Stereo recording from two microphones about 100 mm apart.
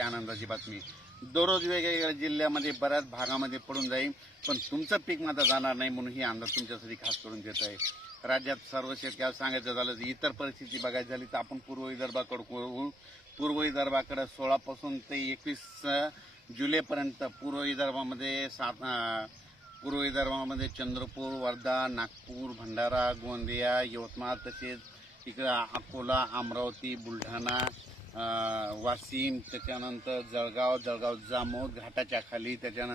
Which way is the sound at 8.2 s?
Centre (ahead or behind).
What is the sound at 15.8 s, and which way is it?
Speech, centre (ahead or behind).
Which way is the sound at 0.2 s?
Centre (ahead or behind).